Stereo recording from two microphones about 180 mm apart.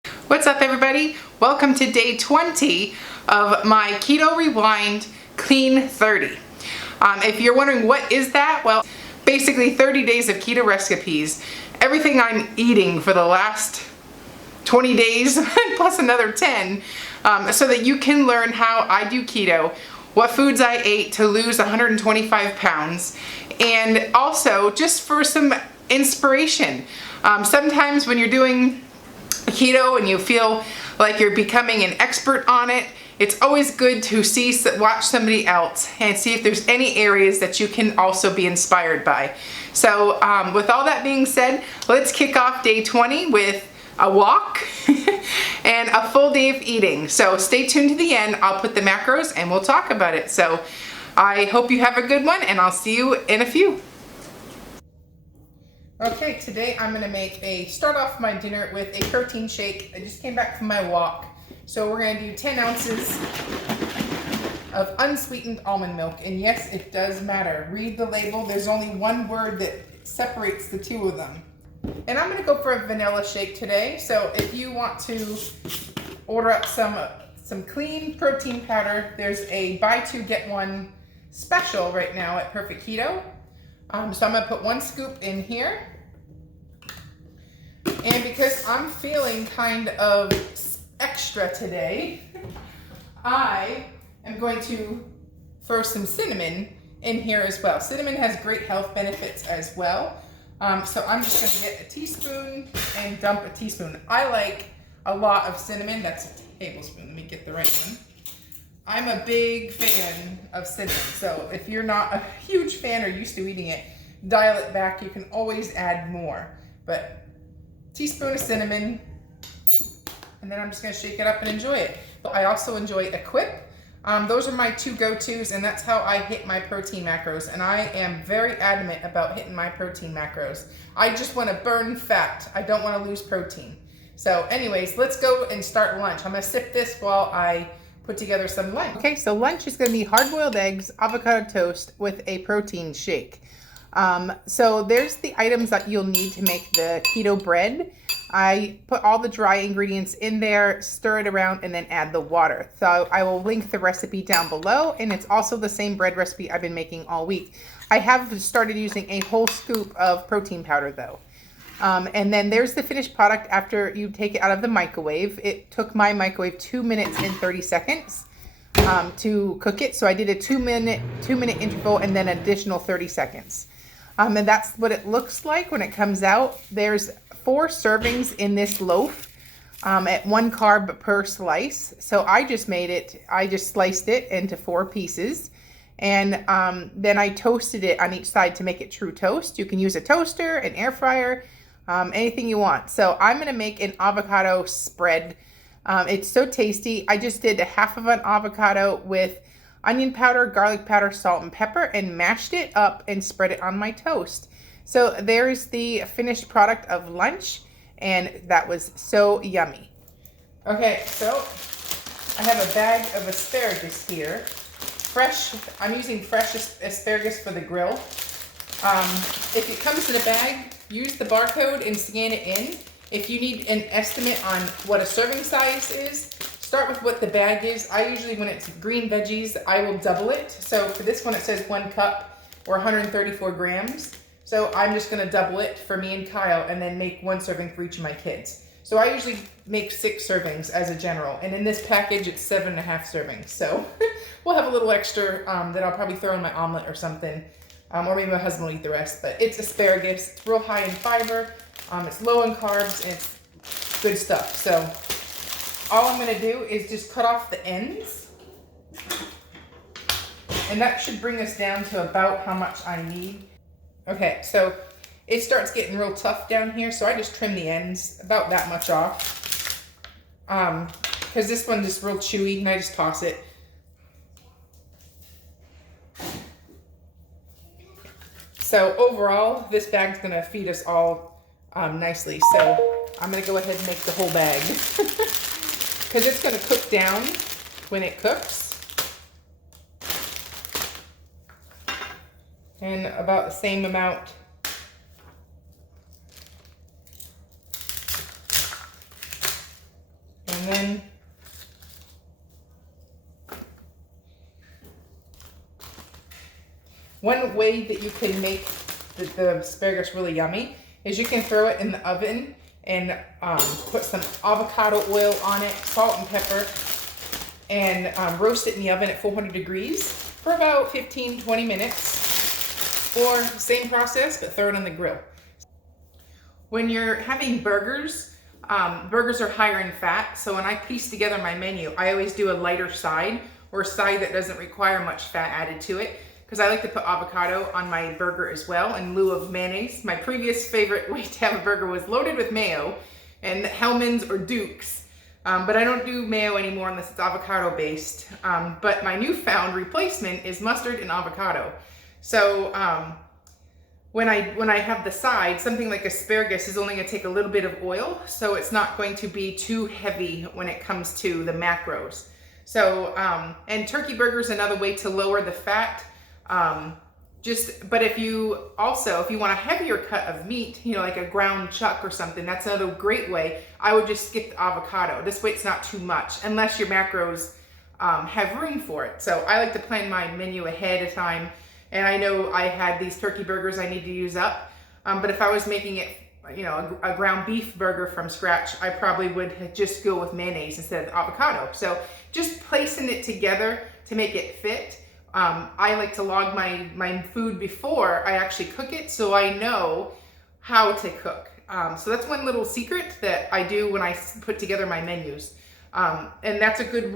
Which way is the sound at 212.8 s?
10° left (ahead or behind).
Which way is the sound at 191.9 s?
5° right (ahead or behind).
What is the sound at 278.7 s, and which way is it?
Speech, 30° left (ahead or behind).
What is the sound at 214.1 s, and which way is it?
Speech, 5° right (ahead or behind).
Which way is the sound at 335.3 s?
10° left (ahead or behind).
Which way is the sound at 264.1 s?
35° left (ahead or behind).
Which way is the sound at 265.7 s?
30° left (ahead or behind).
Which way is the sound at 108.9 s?
35° left (ahead or behind).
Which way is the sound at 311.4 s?
25° left (ahead or behind).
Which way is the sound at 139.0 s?
5° right (ahead or behind).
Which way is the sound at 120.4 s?
15° left (ahead or behind).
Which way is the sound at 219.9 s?
20° left (ahead or behind).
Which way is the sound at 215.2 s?
15° left (ahead or behind).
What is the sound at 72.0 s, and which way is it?
A woman's voice, 15° left (ahead or behind).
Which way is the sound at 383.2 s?
10° left (ahead or behind).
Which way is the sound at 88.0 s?
25° left (ahead or behind).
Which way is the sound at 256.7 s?
20° left (ahead or behind).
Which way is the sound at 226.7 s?
25° left (ahead or behind).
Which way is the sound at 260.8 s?
10° left (ahead or behind).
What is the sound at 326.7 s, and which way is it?
A woman's voice, 5° left (ahead or behind).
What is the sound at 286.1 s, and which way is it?
Speech, 35° left (ahead or behind).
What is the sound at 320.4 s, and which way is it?
Speech, 35° left (ahead or behind).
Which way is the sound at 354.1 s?
5° left (ahead or behind).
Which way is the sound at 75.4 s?
Centre (ahead or behind).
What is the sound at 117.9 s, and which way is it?
Speech, 20° left (ahead or behind).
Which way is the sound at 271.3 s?
30° left (ahead or behind).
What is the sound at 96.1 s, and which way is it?
Speech, 25° left (ahead or behind).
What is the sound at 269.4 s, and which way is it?
Typewriter, 10° left (ahead or behind).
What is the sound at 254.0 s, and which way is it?
Speech, 25° left (ahead or behind).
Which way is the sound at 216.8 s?
15° left (ahead or behind).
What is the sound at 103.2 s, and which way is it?
Speech, 15° left (ahead or behind).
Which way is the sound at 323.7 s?
40° left (ahead or behind).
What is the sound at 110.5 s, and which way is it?
Speech, 20° left (ahead or behind).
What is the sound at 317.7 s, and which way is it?
Speech, 35° left (ahead or behind).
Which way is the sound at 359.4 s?
5° left (ahead or behind).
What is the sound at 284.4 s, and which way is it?
Speech, 30° left (ahead or behind).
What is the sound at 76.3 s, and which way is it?
A woman's voice, 15° left (ahead or behind).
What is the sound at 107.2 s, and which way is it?
Speech, 40° left (ahead or behind).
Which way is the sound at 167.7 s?
5° right (ahead or behind).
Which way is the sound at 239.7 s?
25° left (ahead or behind).